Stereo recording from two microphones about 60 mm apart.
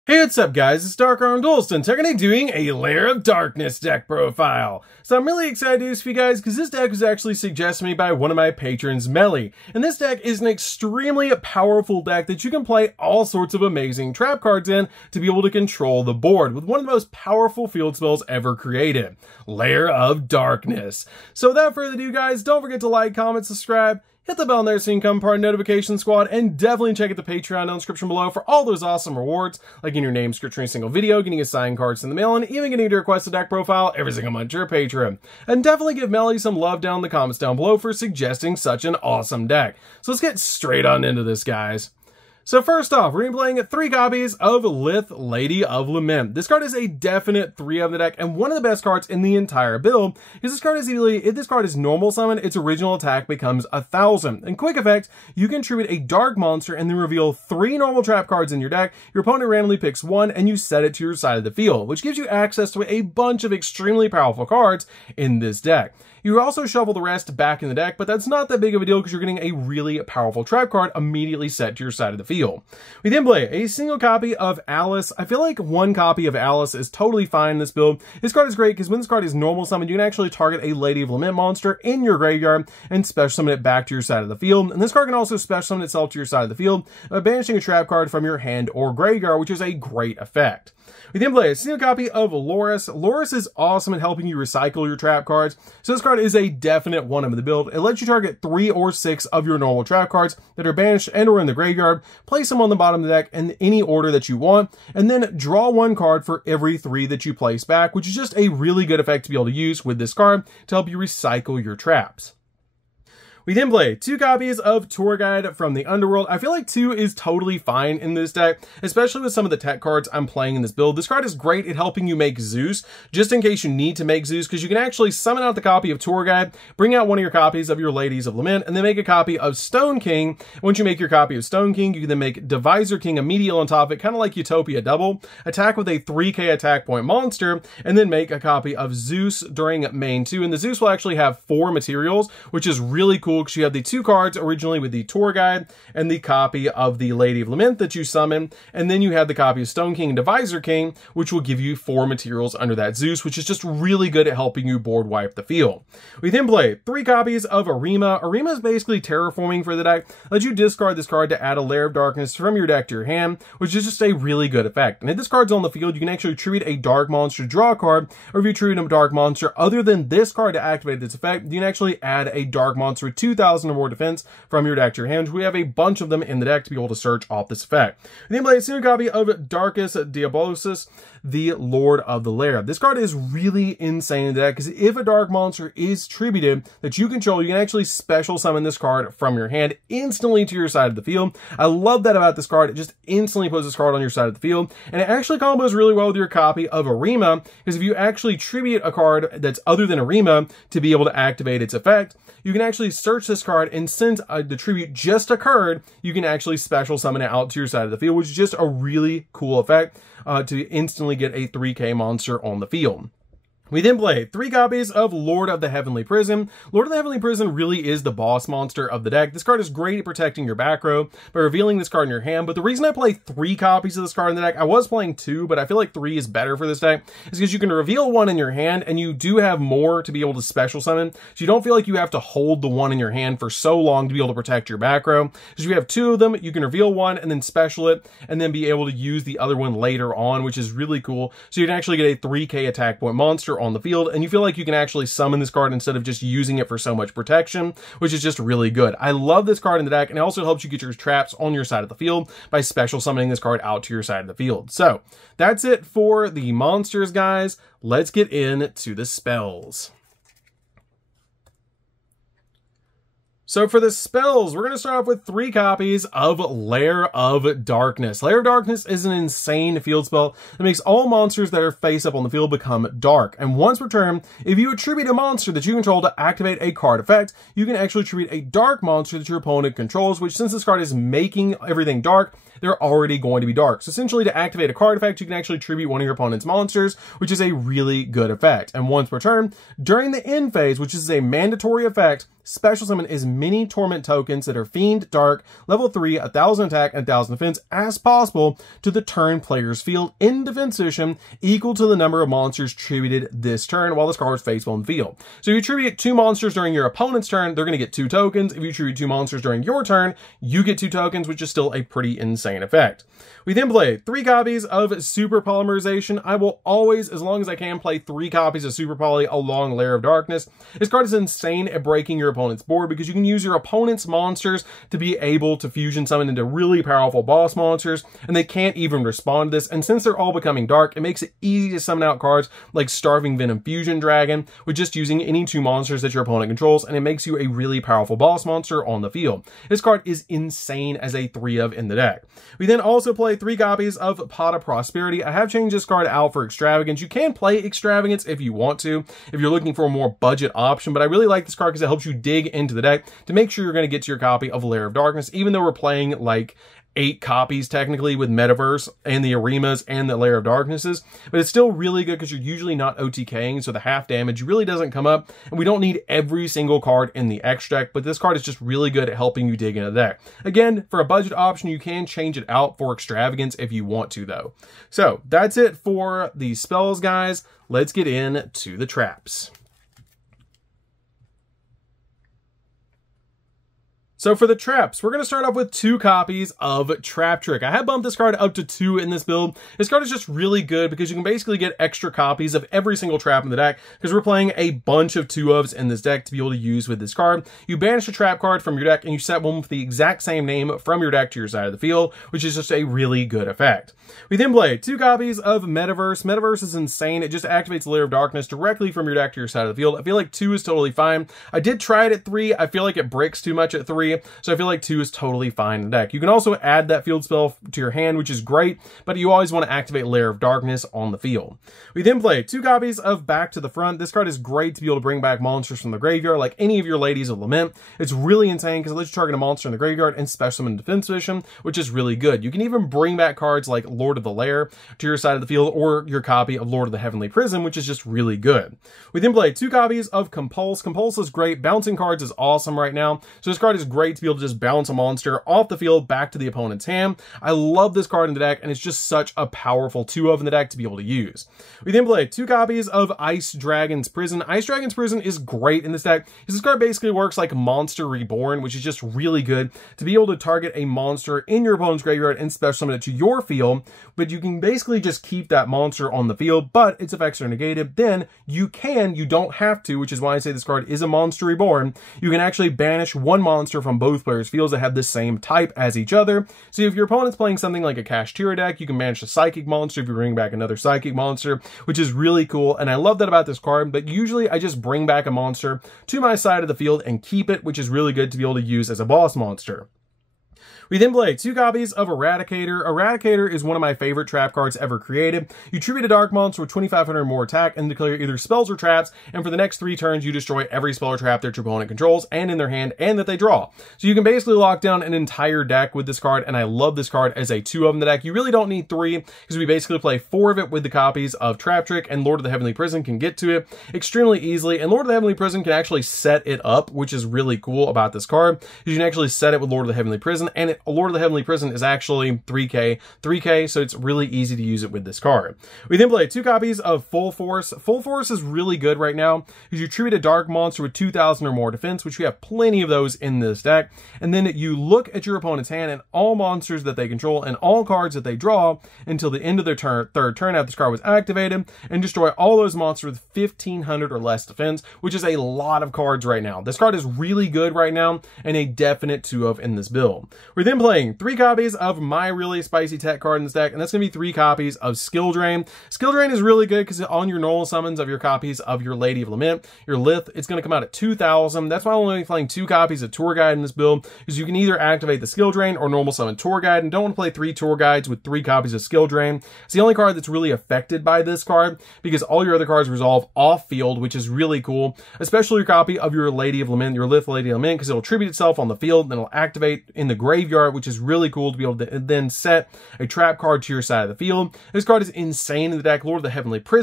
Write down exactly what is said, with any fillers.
Hey, what's up guys, it's Darkarm Duelson. Today I'm doing a Lair of Darkness deck profile. So I'm really excited to do this for you guys because this deck was actually suggested to me by one of my patrons, Melly. And this deck is an extremely powerful deck that you can play all sorts of amazing trap cards in to be able to control the board with one of the most powerful field spells ever created, Lair of Darkness. So without further ado guys, don't forget to like, comment, subscribe, hit the bell on there so you can become part of the notification squad, and definitely check out the Patreon in the description below for all those awesome rewards, like getting your name scripted in a single video, getting a signed cards in the mail, and even getting to request a deck profile every single month to your Patreon. And definitely give Melly some love down in the comments down below for suggesting such an awesome deck. So let's get straight on into this, guys. So first off, we're going to be playing three copies of Lith, Lady of Lament. This card is a definite three of the deck and one of the best cards in the entire build. Because this card is really, if this card is normal summon, its original attack becomes a thousand. In quick effect, you contribute a dark monster and then reveal three normal trap cards in your deck. Your opponent randomly picks one and you set it to your side of the field, which gives you access to a bunch of extremely powerful cards in this deck. You also shuffle the rest back in the deck, but that's not that big of a deal because you're getting a really powerful trap card immediately set to your side of the field. We then play a single copy of Alice. I feel like one copy of Alice is totally fine in this build. This card is great because when this card is normal summon, you can actually target a Lady of Lament monster in your graveyard and special summon it back to your side of the field. And this card can also special summon itself to your side of the field by banishing a trap card from your hand or graveyard, which is a great effect. We then play a single copy of Loris. Loris is awesome at helping you recycle your trap cards. So this card is a definite one of the build. It lets you target three or six of your normal trap cards that are banished and or in the graveyard, place them on the bottom of the deck in any order that you want, and then draw one card for every three that you place back, which is just a really good effect to be able to use with this card to help you recycle your traps. We then play two copies of Tour Guide from the Underworld. I feel like two is totally fine in this deck, especially with some of the tech cards I'm playing in this build. This card is great at helping you make Zeus, just in case you need to make Zeus, because you can actually summon out the copy of Tour Guide, bring out one of your copies of your Ladies of Lament, and then make a copy of Stone King. Once you make your copy of Stone King, you can then make Divisor King immediately on top of it, kind of like Utopia Double, attack with a three K attack point monster, and then make a copy of Zeus during main two. And the Zeus will actually have four materials, which is really cool because you have the two cards originally with the Tour Guide and the copy of the Lady of Lament that you summon, and then you have the copy of Stone King and Divisor King, which will give you four materials under that Zeus, which is just really good at helping you board wipe the field. We then play three copies of Arima. Arima is basically terraforming for the deck. Let you discard this card to add a Lair of Darkness from your deck to your hand, which is just a really good effect. And if this card's on the field, you can actually tribute a dark monster to draw a card, or if you tribute a dark monster other than this card to activate this effect, You can actually add a dark monster with two thousand or more defense from your deck to your hand. We have a bunch of them in the deck to be able to search off this effect. Then play a single copy of Darkus Diabolos, the Lord of the Lair. This card is really insane in the deck because if a dark monster is tributed that you control, you can actually special summon this card from your hand instantly to your side of the field. I love that about this card. It just instantly puts this card on your side of the field, and it actually combos really well with your copy of Arima, because if you actually tribute a card that's other than Arima to be able to activate its effect, you can actually search this card, and since uh, the tribute just occurred, you can actually special summon it out to your side of the field, which is just a really cool effect uh, to instantly get a three K monster on the field. We then play three copies of Lord of the Heavenly Prison. Lord of the Heavenly Prison really is the boss monster of the deck. This card is great at protecting your back row by revealing this card in your hand, but the reason I play three copies of this card in the deck, I was playing two, but I feel like three is better for this deck, is because you can reveal one in your hand, and you do have more to be able to special summon, so you don't feel like you have to hold the one in your hand for so long to be able to protect your back row. Because if you have two of them, you can reveal one and then special it, and then be able to use the other one later on, which is really cool. So you can actually get a three K attack point monster on the field, and you feel like you can actually summon this card instead of just using it for so much protection, which is just really good. I love this card in the deck, and it also helps you get your traps on your side of the field by special summoning this card out to your side of the field. So that's it for the monsters, guys. Let's get into the spells. So for the spells, we're going to start off with three copies of Lair of Darkness. Lair of Darkness is an insane field spell that makes all monsters that are face up on the field become dark. And once per turn, if you attribute a monster that you control to activate a card effect, you can actually attribute a dark monster that your opponent controls, which since this card is making everything dark, they're already going to be dark. So essentially, to activate a card effect, you can actually tribute one of your opponent's monsters, which is a really good effect. And once per turn, during the end phase, which is a mandatory effect, special summon as many torment tokens that are Fiend, Dark, level three, one thousand attack, and one thousand defense as possible to the turn player's field in defense position equal to the number of monsters tributed this turn while this card is face on the field. So if you tribute two monsters during your opponent's turn, they're going to get two tokens. If you tribute two monsters during your turn, you get two tokens, which is still a pretty insane effect. We then play three copies of Super Polymerization. I will always, as long as I can, play three copies of Super Poly along Lair of Darkness. This card is insane at breaking your opponent's board because you can use your opponent's monsters to be able to fusion summon into really powerful boss monsters, and they can't even respond to this. And since they're all becoming dark, it makes it easy to summon out cards like Starving Venom Fusion Dragon with just using any two monsters that your opponent controls, and it makes you a really powerful boss monster on the field. This card is insane as a three of in the deck. We then also play three copies of Pot of Prosperity. I have changed this card out for Extravagance. You can play Extravagance if you want to, if you're looking for a more budget option, but I really like this card because it helps you dig into the deck to make sure you're going to get to your copy of Lair of Darkness, even though we're playing like eight copies technically with Metaverse and the Arimas and the Lair of Darknesses, but it's still really good because you're usually not OTKing, so the half damage really doesn't come up, and we don't need every single card in the X deck, but this card is just really good at helping you dig into the deck. Again, for a budget option, you can change it out for Extravagance if you want to though. So that's it for the spells, guys. Let's get into the traps. So for the traps, we're going to start off with two copies of Trap Trick. I have bumped this card up to two in this build. This card is just really good because you can basically get extra copies of every single trap in the deck because we're playing a bunch of two-ofs in this deck to be able to use with this card. You banish a trap card from your deck and you set one with the exact same name from your deck to your side of the field, which is just a really good effect. We then play two copies of Metaverse. Metaverse is insane. It just activates Lair of Darkness directly from your deck to your side of the field. I feel like two is totally fine. I did try it at three. I feel like it breaks too much at three. So I feel like two is totally fine in the deck. You can also add that field spell to your hand, which is great, but you always want to activate Lair of Darkness on the field. We then play two copies of Back to the Front. This card is great to be able to bring back monsters from the graveyard, like any of your Ladies of Lament. It's really insane because it lets you target a monster in the graveyard and special summon in defense position, which is really good. You can even bring back cards like Lord of the Lair to your side of the field or your copy of Lord of the Heavenly Prison, which is just really good. We then play two copies of Compulse. Compulse is great. Bouncing cards is awesome right now. So this card is great to be able to just bounce a monster off the field back to the opponent's hand. I love this card in the deck, and it's just such a powerful two of in the deck to be able to use. We then play two copies of Ice Dragon's Prison. Ice Dragon's Prison is great in this deck because this card basically works like Monster Reborn, which is just really good to be able to target a monster in your opponent's graveyard and special summon it to your field, but you can basically just keep that monster on the field, but its effects are negated. Then you can, you don't have to, which is why I say this card is a Monster Reborn. You can actually banish one monster from both players' fields that have the same type as each other. So if your opponent's playing something like a Kashtira deck, you can banish a Psychic monster if you bring back another Psychic monster, which is really cool. And I love that about this card, but usually I just bring back a monster to my side of the field and keep it, which is really good to be able to use as a boss monster. We then play two copies of Eradicator. Eradicator is one of my favorite trap cards ever created. You tribute a dark monster with twenty-five hundred more attack and declare either spells or traps, and for the next three turns you destroy every spell or trap that your opponent controls and in their hand and that they draw. So you can basically lock down an entire deck with this card, and I love this card as a two of in the deck. You really don't need three because we basically play four of it with the copies of Trap Trick, and Lord of the Heavenly Prison can get to it extremely easily, and Lord of the Heavenly Prison can actually set it up, which is really cool about this card. You can actually set it with Lord of the Heavenly Prison, and it Lord of the Heavenly Prison is actually three K, three K, so it's really easy to use it with this card. We then play two copies of Full Force. Full Force is really good right now because you tribute a dark monster with two thousand or more defense, which we have plenty of those in this deck, and then you look at your opponent's hand and all monsters that they control and all cards that they draw until the end of their turn, third turn after this card was activated, and destroy all those monsters with fifteen hundred or less defense, which is a lot of cards right now. This card is really good right now and a definite two of in this build. We're then playing three copies of my really spicy tech card in this deck, and that's going to be three copies of Skill Drain. Skill Drain is really good because on your normal summons of your copies of your Lady of Lament, your Lith, it's going to come out at two thousand. That's why I'm only playing two copies of Tour Guide in this build, because you can either activate the Skill Drain or normal summon Tour Guide, and don't want to play three Tour Guides with three copies of Skill Drain. It's the only card that's really affected by this card because all your other cards resolve off field, which is really cool, especially your copy of your Lady of Lament, your Lith Lady of Lament, because it'll tribute itself on the field and it'll activate in the graveyard, which is really cool to be able to then set a trap card to your side of the field. This card is insane in the deck. Lord of the Heavenly Prison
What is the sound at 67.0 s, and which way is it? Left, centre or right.
Speech, centre.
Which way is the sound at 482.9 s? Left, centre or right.
Centre.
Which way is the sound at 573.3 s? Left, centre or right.
Centre.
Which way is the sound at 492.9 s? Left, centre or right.
Left.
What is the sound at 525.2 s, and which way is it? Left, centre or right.
Speech, centre.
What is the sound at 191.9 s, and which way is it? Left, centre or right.
Speech, left.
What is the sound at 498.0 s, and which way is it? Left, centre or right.
Speech, left.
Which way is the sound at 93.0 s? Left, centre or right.
Left.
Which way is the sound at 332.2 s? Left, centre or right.
Left.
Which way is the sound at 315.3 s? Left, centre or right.
Left.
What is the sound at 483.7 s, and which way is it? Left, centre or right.
Speech, centre.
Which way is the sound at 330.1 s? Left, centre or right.
Left.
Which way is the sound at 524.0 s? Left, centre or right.
Left.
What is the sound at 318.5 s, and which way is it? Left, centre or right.
Speech, centre.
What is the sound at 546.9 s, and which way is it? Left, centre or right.
Speech, left.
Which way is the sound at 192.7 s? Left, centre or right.
Left.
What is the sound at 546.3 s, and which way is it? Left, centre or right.
Speech, centre.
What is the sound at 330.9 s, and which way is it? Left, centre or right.
Speech, centre.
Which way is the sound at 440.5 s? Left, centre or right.
Left.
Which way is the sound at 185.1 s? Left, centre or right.
Left.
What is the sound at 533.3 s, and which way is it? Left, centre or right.
Speech, left.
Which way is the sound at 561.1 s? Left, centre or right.
Left.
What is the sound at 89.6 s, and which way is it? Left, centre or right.
Speech, left.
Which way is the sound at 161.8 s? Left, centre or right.
Left.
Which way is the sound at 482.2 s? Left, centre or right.
Left.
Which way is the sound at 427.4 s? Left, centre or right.
Left.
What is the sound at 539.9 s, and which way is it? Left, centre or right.
Speech, left.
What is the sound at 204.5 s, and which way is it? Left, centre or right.
Speech, left.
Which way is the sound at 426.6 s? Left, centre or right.
Centre.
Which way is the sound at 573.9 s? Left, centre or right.
Right.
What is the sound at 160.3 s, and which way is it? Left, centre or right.
Speech, left.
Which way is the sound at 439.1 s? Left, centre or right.
Centre.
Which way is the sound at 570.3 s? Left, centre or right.
Left.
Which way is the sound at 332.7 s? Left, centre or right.
Centre.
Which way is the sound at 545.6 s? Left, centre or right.
Left.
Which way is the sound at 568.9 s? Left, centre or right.
Left.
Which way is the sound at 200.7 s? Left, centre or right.
Centre.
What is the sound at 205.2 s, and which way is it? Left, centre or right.
Speech, left.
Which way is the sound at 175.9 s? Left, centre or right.
Left.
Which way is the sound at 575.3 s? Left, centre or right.
Left.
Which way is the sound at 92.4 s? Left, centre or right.
Left.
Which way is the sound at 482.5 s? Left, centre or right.
Left.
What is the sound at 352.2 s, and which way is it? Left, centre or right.
Speech, centre.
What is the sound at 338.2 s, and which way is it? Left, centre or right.
Speech, centre.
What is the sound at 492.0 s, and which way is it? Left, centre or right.
Speech, left.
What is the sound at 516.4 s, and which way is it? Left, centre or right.
Speech, centre.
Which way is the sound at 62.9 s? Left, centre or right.
Centre.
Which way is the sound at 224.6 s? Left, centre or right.
Centre.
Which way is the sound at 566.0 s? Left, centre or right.
Centre.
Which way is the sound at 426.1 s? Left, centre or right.
Left.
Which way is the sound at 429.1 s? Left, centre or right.
Left.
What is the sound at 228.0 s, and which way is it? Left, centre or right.
Speech, centre.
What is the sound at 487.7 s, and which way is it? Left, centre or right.
Speech, left.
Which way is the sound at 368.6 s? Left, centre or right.
Centre.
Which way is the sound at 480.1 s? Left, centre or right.
Left.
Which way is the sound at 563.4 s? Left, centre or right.
Centre.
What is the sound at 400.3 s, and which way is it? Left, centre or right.
A man's voice, centre.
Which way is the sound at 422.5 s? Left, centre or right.
Centre.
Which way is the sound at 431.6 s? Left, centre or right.
Centre.